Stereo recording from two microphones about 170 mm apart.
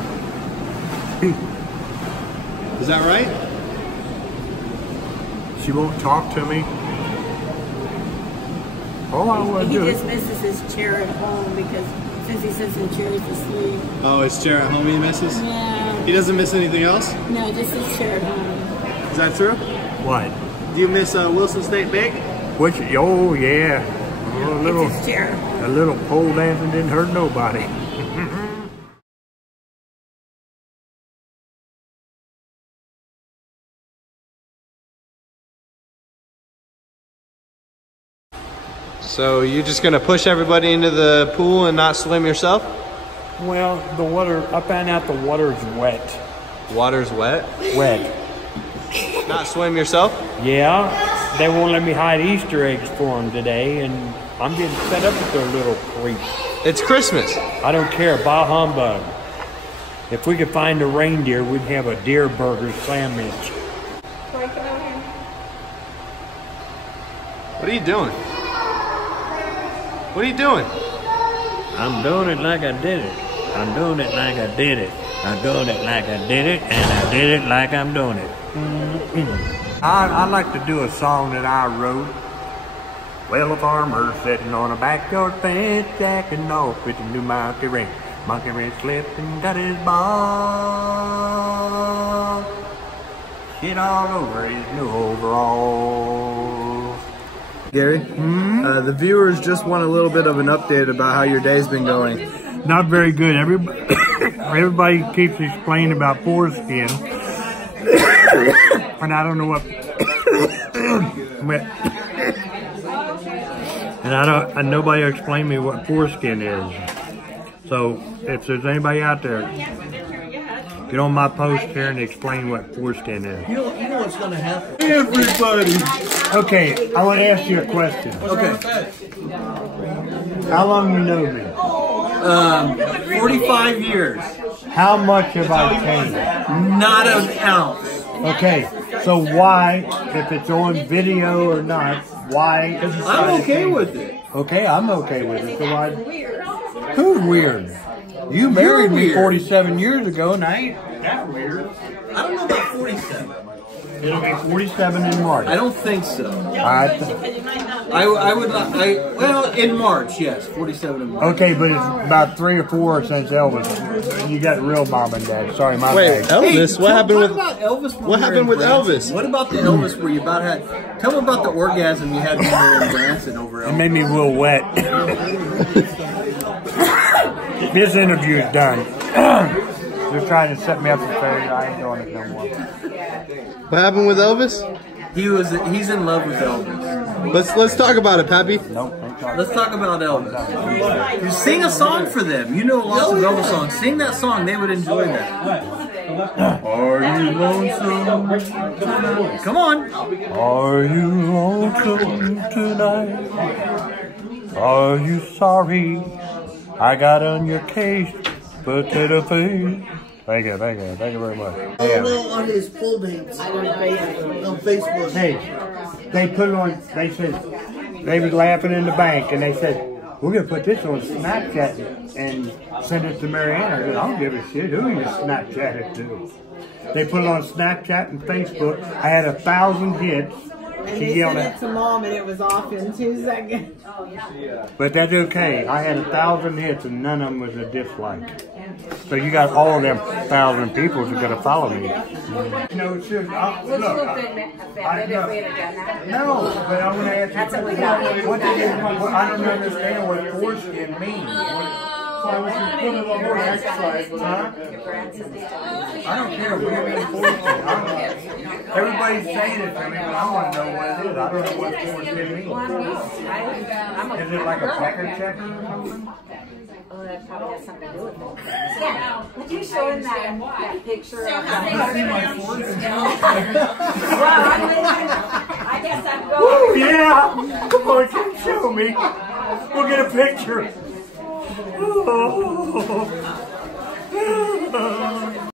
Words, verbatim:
Is that right? She won't talk to me. All I want to do is... He just misses his chair at home because since he sits in chairs to sleep. Oh, his chair at home he misses? Yeah. He doesn't miss anything else? No, just his chair at home. Is that true? What? Do you miss uh, Wilson State Bake? Which? Oh, yeah. yeah a little, it's his chair. A little pole dancing didn't hurt nobody. So you're just gonna push everybody into the pool and not swim yourself? Well, the water, I found out the water's wet. Water's wet? Wet. Not swim yourself? Yeah, they won't let me hide Easter eggs for them today, and I'm getting fed up with their little creeps. It's Christmas. I don't care, bah humbug. If we could find a reindeer, we'd have a deer burger sandwich. What are you doing? What are you doing? I'm doing it like I did it. I'm doing it like I did it. I'm doing it like I did it, and I did it like I'm doing it. Mm-hmm. I, I like to do a song that I wrote. Well, a farmer sitting on a backyard fence, jacking off with a new monkey wrench. Monkey wrench slipped and got his ball. Shit all over his new overalls. Gary, mm-hmm. uh, the viewers just want a little bit of an update about how your day's been going. Not very good. Everybody, everybody keeps explaining about foreskin, and I don't know what. and I don't. And nobody explained me what foreskin is. So, if there's anybody out there, get on my post here and explain what foreskin is. You know, you know what's going to happen? Everybody! Okay, I want to ask you a question. Okay. How long you know me? Um, forty-five years. How much have I changed? Not an ounce. Okay, so why, if it's on video or not, why? I'm okay with it. Okay, I'm okay with it. So why? Who's weird? You married me forty-seven years ago, and I ain't that weird. I don't know about forty-seven. It'll be forty-seven in March. I don't think so. I, th I, I would, I well, in March, yes, forty-seven in March. Okay, but it's about three or four since Elvis. You got real mom and dad. Sorry, my Wait, bad. Elvis? Hey, what happened with Elvis? What happened with Elvis? What about the Elvis where you about had? Tell me about the orgasm you had when you were in Branson over Elvis. It made me real wet. This interview is done. They're trying to set me up for failure. I ain't doing it no more. What happened with Elvis? He was. He's in love with Elvis. Let's let's talk about it, Pappy. Nope. Let's talk about Elvis. You sing a song for them. You know lots of Elvis songs. Sing that song. They would enjoy that. Are you lonesome tonight? Come on. Are you lonesome tonight? Are you sorry? I got on your case, potato face. Thank you, thank you, thank you very much. Follow on his pole dance on Facebook. Hey, they put it on, they said, they was laughing in the bank, and they said, we're going to put this on Snapchat and send it to Marianne. I said, I don't give a shit who you Snapchat it to. They put it on Snapchat and Facebook. I had a thousand hits. And she you sent it to Mom and it was off in two seconds. But that's okay. I had a thousand hits and none of them was a dislike. So you got all of them thousand people who got to follow me. Mm-hmm. No, seriously. Uh, look, I, I, no, no, but I want to ask you, what, what did you, what, I don't understand what foreskin means. What, So I was just putting on more exercise, huh? I don't care. What do you mean foreskin? Everybody's saying it to me, but I want to know what it is. I don't know what foreskin means. Is it like a pecker checker or something? Oh, that probably has something to do with it. Yeah. Would you show him that, that picture of that? Well, I mean, I guess I'm going. Woo, yeah! Come on, show me. We'll get a picture. Oh.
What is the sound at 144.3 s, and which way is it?
Speech, 25° left (ahead or behind).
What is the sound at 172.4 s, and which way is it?
A man's voice, 25° left (ahead or behind).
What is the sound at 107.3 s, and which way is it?
Chuckle, 15° right (ahead or behind).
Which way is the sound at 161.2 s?
20° left (ahead or behind).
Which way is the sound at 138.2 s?
25° left (ahead or behind).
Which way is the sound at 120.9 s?
5° right (ahead or behind).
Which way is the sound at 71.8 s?
5° left (ahead or behind).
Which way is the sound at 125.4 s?
5° left (ahead or behind).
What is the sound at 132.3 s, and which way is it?
Speech, 10° right (ahead or behind).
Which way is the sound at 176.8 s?
20° left (ahead or behind).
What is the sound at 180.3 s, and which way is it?
Speech, 15° left (ahead or behind).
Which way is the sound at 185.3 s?
25° right (ahead or behind).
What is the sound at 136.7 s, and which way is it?
A man's voice, centre (ahead or behind).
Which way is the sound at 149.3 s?
25° left (ahead or behind).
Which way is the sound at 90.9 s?
10° left (ahead or behind).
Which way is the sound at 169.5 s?
30° right (ahead or behind).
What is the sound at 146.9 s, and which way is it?
Speech, 25° left (ahead or behind).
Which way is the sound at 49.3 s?
Centre (ahead or behind).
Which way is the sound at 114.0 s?
5° right (ahead or behind).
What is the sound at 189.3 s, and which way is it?
Speech, 5° right (ahead or behind).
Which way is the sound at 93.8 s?
10° left (ahead or behind).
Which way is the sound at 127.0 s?
30° left (ahead or behind).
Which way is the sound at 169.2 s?
10° right (ahead or behind).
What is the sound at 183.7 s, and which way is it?
A man's voice, 25° left (ahead or behind).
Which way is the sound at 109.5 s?
20° right (ahead or behind).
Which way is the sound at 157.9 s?
Centre (ahead or behind).